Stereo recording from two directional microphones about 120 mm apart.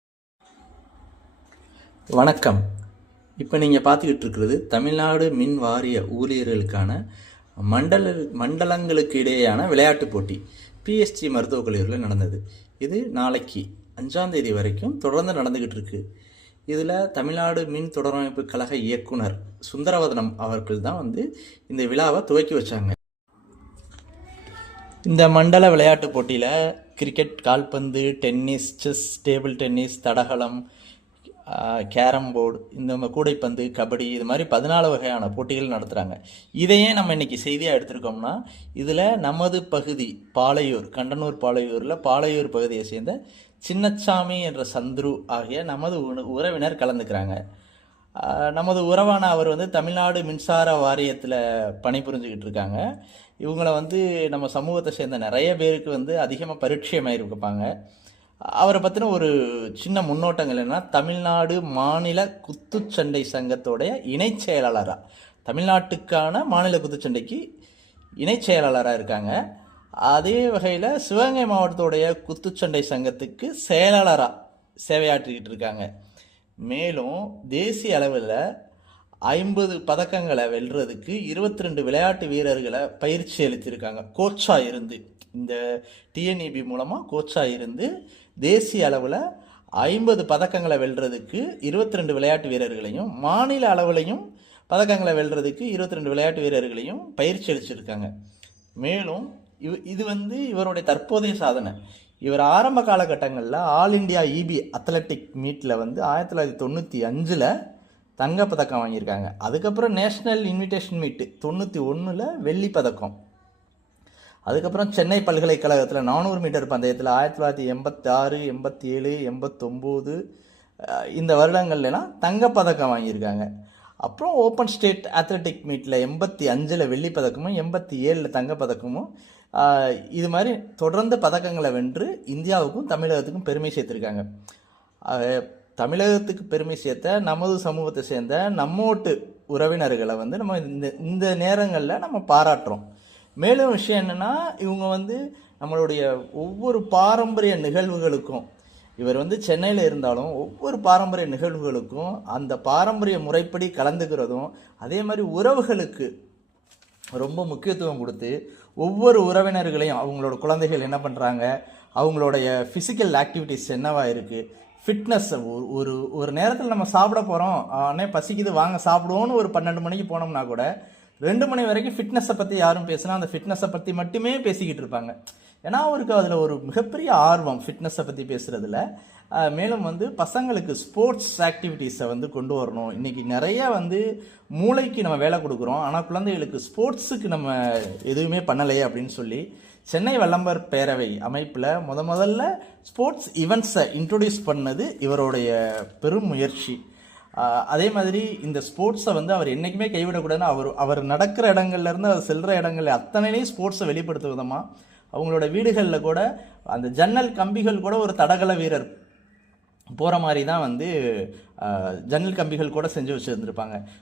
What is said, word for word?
வணக்கம். இப்போ நீங்கள் பார்த்துக்கிட்டு இருக்கிறது தமிழ்நாடு மின் வாரிய ஊழியர்களுக்கான மண்டல மண்டலங்களுக்கு இடையேயான விளையாட்டுப் போட்டி பிஎஸ்ஜி மருத்துவக் கல்லூரியில் நடந்தது. இது நாளைக்கு அஞ்சாம் தேதி வரைக்கும் தொடர்ந்து நடந்துக்கிட்டு இருக்கு. இதில் தமிழ்நாடு மின் தொடரமைப்பு கழக இயக்குனர் சுந்தரவதனம் அவர்கள் தான் வந்து இந்த விழாவை துவக்கி வச்சாங்க. இந்த மண்டல விளையாட்டுப் போட்டியில் கிரிக்கெட், கால்பந்து, tennis, chess, table tennis, தடகளம், carrom board, இந்த கூடைப்பந்து, கபடி, இது மாதிரி பதினாலு வகையான போட்டிகள் நடத்துகிறாங்க. இதையே நம்ம இன்றைக்கி செய்தியாக எடுத்திருக்கோம்னா இதில் நமது பகுதி பாளையூர், கண்டனூர் பாளையூரில் பாளையூர் பகுதியை சேர்ந்த சின்னச்சாமி என்ற சந்துரு ஆகிய நமது உறவினர் கலந்துக்கிறாங்க. நமது உறவான அவர் வந்து தமிழ்நாடு மின்சார வாரியத்தில் பணிபுரிஞ்சுக்கிட்டு இருக்காங்க. இவங்களை வந்து நம்ம சமூகத்தை சேர்ந்த நிறைய பேருக்கு வந்து அதிகமாக பரிட்சயமாயிருப்பாங்க. அவரை பற்றின ஒரு சின்ன முன்னோட்டங்கள் என்னன்னா, தமிழ்நாடு மாநில குத்துச்சண்டை சங்கத்தோடைய இணை செயலாளராக, தமிழ்நாட்டுக்கான மாநில குத்துச்சண்டைக்கு இணை செயலாளராக இருக்காங்க. அதே வகையில் சிவகங்கை மாவட்டத்தோடைய குத்துச்சண்டை சங்கத்துக்கு செயலாளராக சேவையாற்றிக்கிட்டு இருக்காங்க. மேலும் தேசிய அளவில் ஐம்பது பதக்கங்களை வெல்றதுக்கு இருபத்தி ரெண்டு விளையாட்டு வீரர்களை பயிற்சி அளித்திருக்காங்க. கோச்சாக இருந்து, இந்த டிஎன்இபி மூலமாக கோச்சாக இருந்து தேசிய அளவில் ஐம்பது பதக்கங்களை வெல்றதுக்கு இருபத்தி ரெண்டு விளையாட்டு வீரர்களையும், மாநில அளவுலையும் பதக்கங்களை வெல்றதுக்கு இருபத்தி ரெண்டு விளையாட்டு வீரர்களையும் பயிற்சி அளிச்சிருக்காங்க. மேலும் இவ் இது வந்து இவருடைய தற்போதைய சாதனை. இவர் ஆரம்ப காலகட்டங்களில் ஆல் இண்டியா இபி அத்லட்டிக் மீட்டில் வந்து ஆயிரத்தி தொள்ளாயிரத்தி தொண்ணூற்றி அஞ்சில் தங்கப்பதக்கம் வாங்கியிருக்காங்க. அதுக்கப்புறம் நேஷ்னல் இன்விடேஷன் மீட்டு தொண்ணூற்றி ஒன்றில் வெள்ளி பதக்கம். அதுக்கப்புறம் சென்னை பல்கலைக்கழகத்தில் நானூறு மீட்டர் பந்தயத்தில் ஆயிரத்தி தொள்ளாயிரத்தி எண்பத்தி ஆறு எண்பத்தி ஏழு எண்பத்தொம்போது இந்த வருடங்கள்லாம் தங்கப்பதக்கம் வாங்கியிருக்காங்க. அப்புறம் ஓப்பன் ஸ்டேட் அத்லட்டிக் மீட்டில் எண்பத்தி அஞ்சில் வெள்ளி பதக்கமும் எண்பத்தி ஏழில் தங்கப்பதக்கமும் இது மாதிரி தொடர்ந்து பதக்கங்களை வென்று இந்தியாவுக்கும் தமிழகத்துக்கும் பெருமை சேர்த்துருக்காங்க. தமிழகத்துக்கு பெருமை சேர்த்த நமது சமூகத்தை சேர்ந்த நம்மோட்டு உறவினர்களை வந்து நம்ம இந்த இந்த நேரங்களில் நம்ம பாராட்டுறோம். மேலும் விஷயம் என்னென்னா, இவங்க வந்து நம்மளுடைய ஒவ்வொரு பாரம்பரிய நிகழ்வுகளுக்கும், இவர் வந்து சென்னையில் இருந்தாலும் ஒவ்வொரு பாரம்பரிய நிகழ்வுகளுக்கும் அந்த பாரம்பரிய முறைப்படி கலந்துக்கிறதும், அதே மாதிரி உறவுகளுக்கு ரொம்ப முக்கியத்துவம் கொடுத்து ஒவ்வொரு உறவினர்களையும் அவங்களோட குழந்தைகள் என்ன பண்ணுறாங்க, அவங்களுடைய ஃபிசிக்கல் ஆக்டிவிட்டிஸ் என்னவாக இருக்குது, ஃபிட்னஸ், ஒரு ஒரு நேரத்தில் நம்ம சாப்பிட போகிறோம், அண்ணே பசிக்குது வாங்க சாப்பிடுவோன்னு ஒரு பன்னெண்டு மணிக்கு போனோம்னா கூட ரெண்டு மணி வரைக்கும் ஃபிட்னஸை பற்றி யாரும் பேசினா அந்த ஃபிட்னஸை பற்றி மட்டுமே பேசிக்கிட்டு இருப்பாங்க. ஏன்னா அவருக்கு அதில் ஒரு மிகப்பெரிய ஆர்வம் ஃபிட்னஸை பற்றி பேசுகிறதுல. மேலும் வந்து பசங்களுக்கு ஸ்போர்ட்ஸ் ஆக்டிவிட்டீஸை வந்து கொண்டு வரணும். இன்றைக்கி நிறைய வந்து மூளைக்கு நம்ம வேலை கொடுக்குறோம், ஆனால் குழந்தைகளுக்கு ஸ்போர்ட்ஸுக்கு நம்ம எதுவுமே பண்ணலையே அப்படின்னு சொல்லி சென்னை வல்லம்பர் பேரவை அமைப்பில் முத முதல்ல ஸ்போர்ட்ஸ் ஈவெண்ட்ஸை இன்ட்ரொடியூஸ் பண்ணது இவருடைய பெரும் முயற்சி. அதே மாதிரி இந்த ஸ்போர்ட்ஸை வந்து அவர் என்றைக்குமே கைவிடக்கூடாதுன்னு அவர் அவர் நடக்கிற இடங்கள்லேருந்து அவர் செல்கிற இடங்கள்ல அத்தனையிலையும் ஸ்போர்ட்ஸை வெளிப்படுத்தும் விதமாக அவங்களோட வீடுகளில் கூட அந்த ஜன்னல் கம்பிகள் கூட ஒரு தடகள வீரர் போகிற மாதிரி தான் வந்து ஜன்னல் கம்பிகள் கூட செஞ்சு வச்சுருந்துருப்பாங்க.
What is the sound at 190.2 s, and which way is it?
Speech, 15° right (ahead or behind).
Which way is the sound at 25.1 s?
60° right (ahead or behind).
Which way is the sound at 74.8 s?
55° right (ahead or behind).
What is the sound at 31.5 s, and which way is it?
Speech, 60° right (ahead or behind).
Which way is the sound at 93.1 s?
40° right (ahead or behind).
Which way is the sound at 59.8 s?
35° right (ahead or behind).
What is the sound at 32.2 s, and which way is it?
Speech, 45° right (ahead or behind).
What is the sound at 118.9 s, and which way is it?
A man's voice, 30° right (ahead or behind).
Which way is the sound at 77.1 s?
50° right (ahead or behind).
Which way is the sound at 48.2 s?
50° right (ahead or behind).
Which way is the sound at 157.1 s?
15° right (ahead or behind).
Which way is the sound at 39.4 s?
45° right (ahead or behind).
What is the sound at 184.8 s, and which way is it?
Speech, 20° right (ahead or behind).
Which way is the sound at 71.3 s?
35° right (ahead or behind).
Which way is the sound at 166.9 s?
15° right (ahead or behind).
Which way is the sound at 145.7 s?
25° right (ahead or behind).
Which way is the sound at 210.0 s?
10° right (ahead or behind).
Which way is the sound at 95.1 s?
40° right (ahead or behind).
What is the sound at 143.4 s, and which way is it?
A man's voice, 30° right (ahead or behind).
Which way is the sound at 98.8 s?
60° right (ahead or behind).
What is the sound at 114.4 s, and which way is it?
A man's voice, 25° right (ahead or behind).